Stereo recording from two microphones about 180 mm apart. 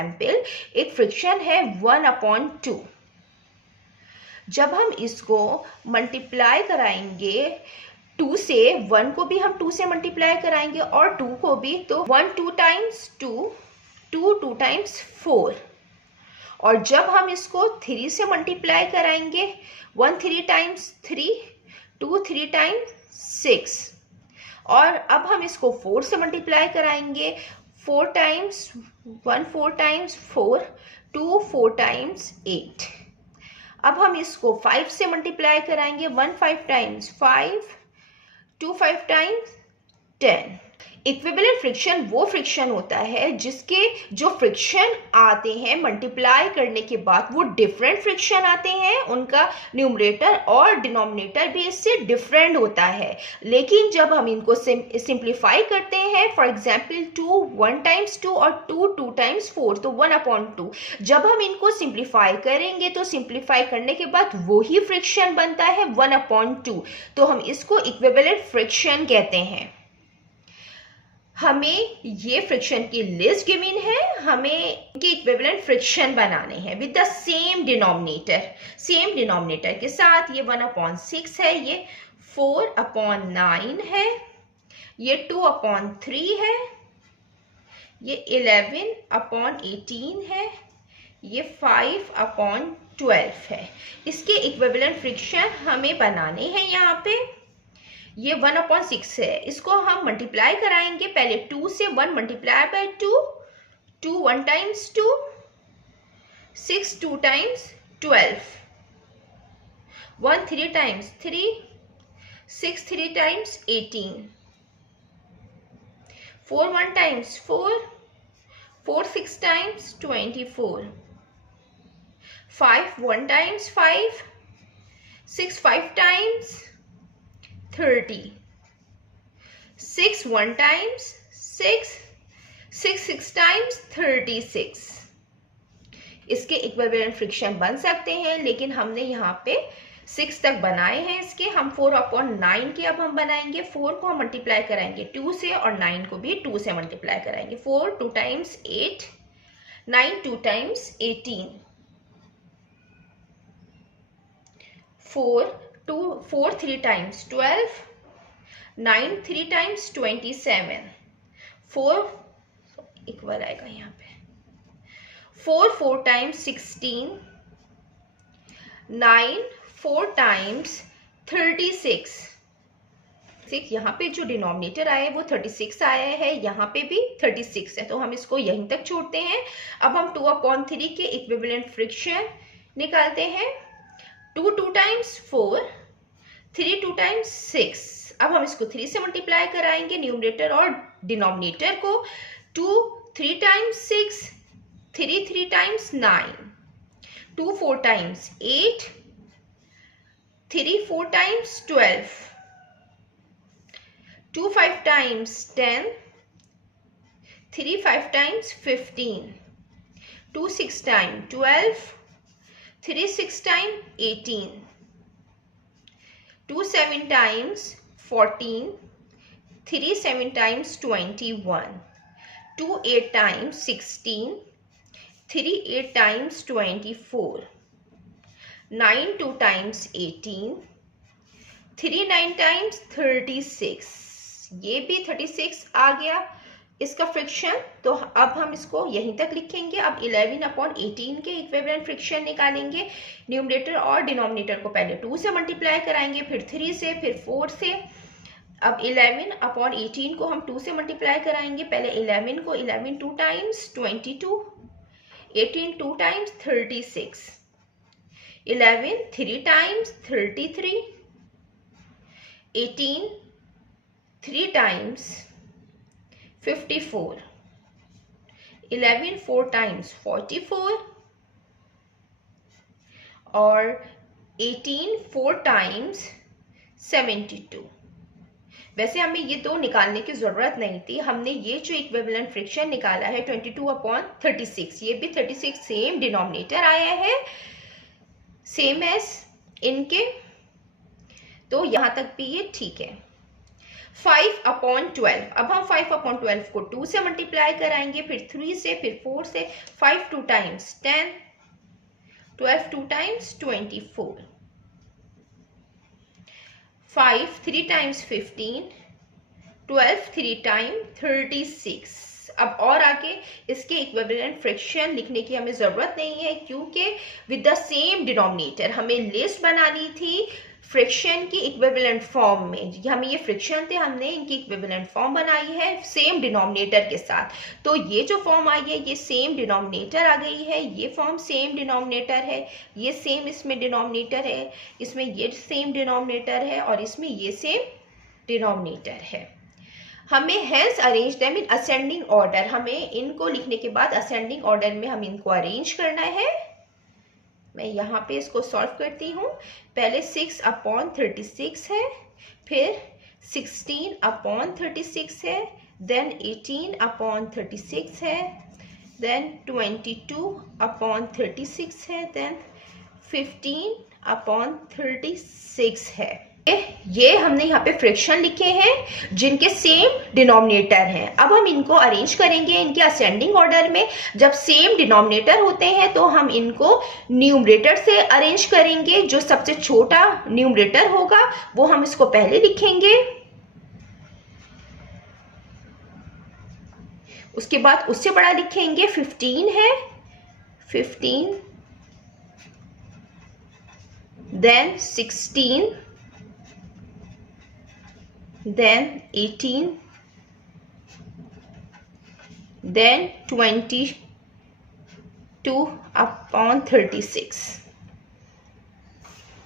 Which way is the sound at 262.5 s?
50° right (ahead or behind).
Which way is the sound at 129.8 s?
55° right (ahead or behind).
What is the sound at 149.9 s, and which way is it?
A woman's voice, 55° right (ahead or behind).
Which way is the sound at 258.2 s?
50° right (ahead or behind).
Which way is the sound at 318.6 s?
45° right (ahead or behind).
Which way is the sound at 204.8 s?
55° right (ahead or behind).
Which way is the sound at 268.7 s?
50° right (ahead or behind).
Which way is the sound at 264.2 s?
50° right (ahead or behind).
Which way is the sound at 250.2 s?
50° right (ahead or behind).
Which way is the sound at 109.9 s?
55° right (ahead or behind).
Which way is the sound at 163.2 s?
60° right (ahead or behind).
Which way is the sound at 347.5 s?
45° right (ahead or behind).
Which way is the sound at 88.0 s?
55° right (ahead or behind).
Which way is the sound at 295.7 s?
50° right (ahead or behind).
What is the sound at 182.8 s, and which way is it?
A woman's voice, 55° right (ahead or behind).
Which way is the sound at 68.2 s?
45° right (ahead or behind).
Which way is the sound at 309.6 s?
50° right (ahead or behind).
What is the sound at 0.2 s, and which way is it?
A woman's voice, 50° right (ahead or behind).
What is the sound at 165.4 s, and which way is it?
A woman's voice, 55° right (ahead or behind).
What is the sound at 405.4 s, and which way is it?
A woman's voice, 45° right (ahead or behind).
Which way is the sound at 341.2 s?
45° right (ahead or behind).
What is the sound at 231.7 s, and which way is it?
A woman's voice, 50° right (ahead or behind).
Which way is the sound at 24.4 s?
45° right (ahead or behind).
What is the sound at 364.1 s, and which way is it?
A child's voice, 45° right (ahead or behind).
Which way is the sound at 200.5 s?
50° right (ahead or behind).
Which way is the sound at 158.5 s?
55° right (ahead or behind).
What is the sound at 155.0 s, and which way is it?
A woman's voice, 60° right (ahead or behind).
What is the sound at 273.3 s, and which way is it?
A woman's voice, 50° right (ahead or behind).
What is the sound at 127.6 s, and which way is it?
A woman's voice, 55° right (ahead or behind).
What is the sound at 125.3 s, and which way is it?
A woman's voice, 55° right (ahead or behind).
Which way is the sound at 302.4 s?
50° right (ahead or behind).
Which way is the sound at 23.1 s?
45° right (ahead or behind).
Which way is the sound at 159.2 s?
55° right (ahead or behind).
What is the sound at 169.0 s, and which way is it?
A woman's voice, 50° right (ahead or behind).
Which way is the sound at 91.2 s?
55° right (ahead or behind).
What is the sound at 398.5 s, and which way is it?
A woman's voice, 45° right (ahead or behind).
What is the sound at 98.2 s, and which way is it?
A woman's voice, 50° right (ahead or behind).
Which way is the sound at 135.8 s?
55° right (ahead or behind).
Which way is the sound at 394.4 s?
45° right (ahead or behind).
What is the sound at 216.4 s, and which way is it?
A woman's voice, 50° right (ahead or behind).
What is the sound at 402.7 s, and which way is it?
A woman's voice, 45° right (ahead or behind).